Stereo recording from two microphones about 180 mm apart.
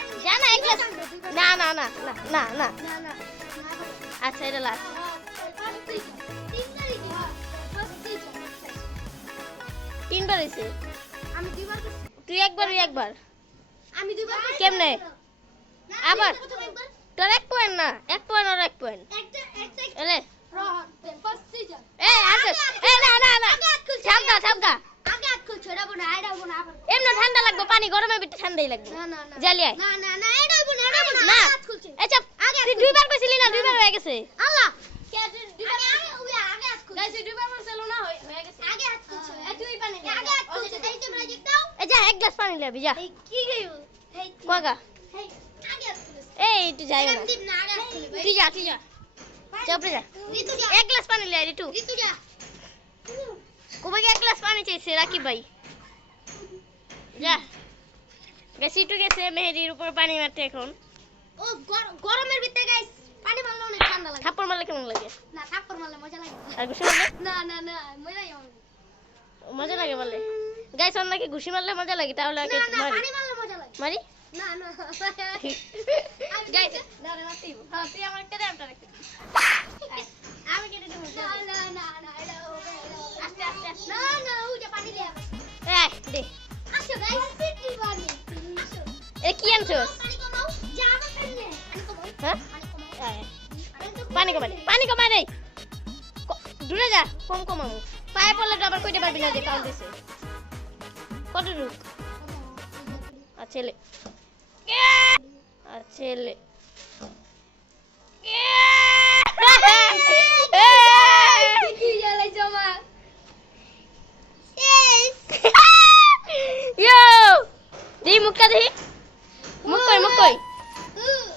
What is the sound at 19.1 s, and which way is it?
Children playing, 55° right (ahead or behind).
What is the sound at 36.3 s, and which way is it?
Children playing, 5° right (ahead or behind).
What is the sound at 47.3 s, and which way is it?
A child's voice, 65° right (ahead or behind).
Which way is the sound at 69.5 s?
25° left (ahead or behind).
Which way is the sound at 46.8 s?
25° right (ahead or behind).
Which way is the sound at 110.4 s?
Centre (ahead or behind).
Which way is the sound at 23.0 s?
10° left (ahead or behind).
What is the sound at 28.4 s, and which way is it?
A woman's voice, 15° right (ahead or behind).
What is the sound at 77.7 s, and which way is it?
A child's voice, 5° right (ahead or behind).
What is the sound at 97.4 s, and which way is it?
Speech, centre (ahead or behind).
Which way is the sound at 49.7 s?
15° right (ahead or behind).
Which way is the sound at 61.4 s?
55° right (ahead or behind).